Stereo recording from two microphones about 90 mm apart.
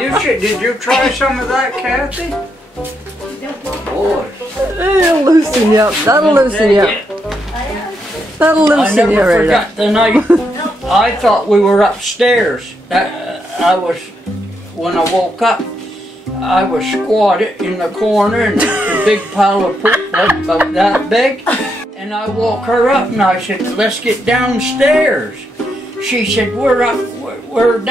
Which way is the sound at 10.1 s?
20° right (ahead or behind).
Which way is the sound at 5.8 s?
35° right (ahead or behind).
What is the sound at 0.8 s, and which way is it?
Speech, 5° left (ahead or behind).